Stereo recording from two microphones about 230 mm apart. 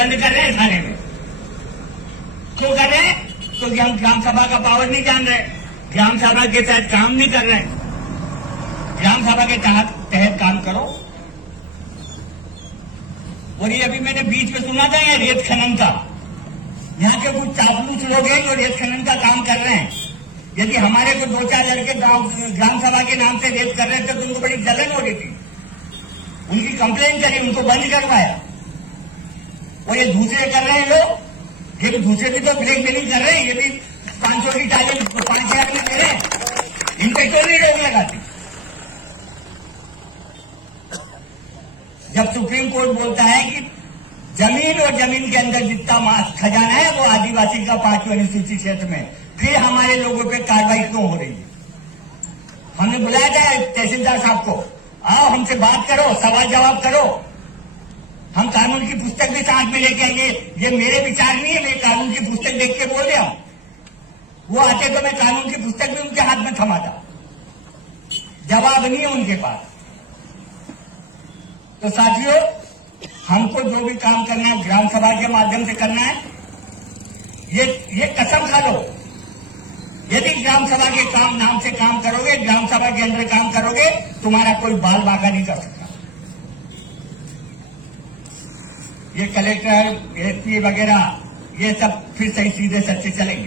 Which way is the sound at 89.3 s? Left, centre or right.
Left.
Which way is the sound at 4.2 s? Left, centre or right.
Left.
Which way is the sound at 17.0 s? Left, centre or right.
Left.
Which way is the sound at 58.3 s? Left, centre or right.
Left.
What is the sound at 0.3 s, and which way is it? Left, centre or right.
Chuckle, left.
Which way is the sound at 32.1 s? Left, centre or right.
Left.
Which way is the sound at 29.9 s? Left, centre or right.
Left.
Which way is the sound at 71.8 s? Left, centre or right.
Left.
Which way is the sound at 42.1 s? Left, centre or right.
Left.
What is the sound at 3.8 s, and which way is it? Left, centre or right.
A man's voice, left.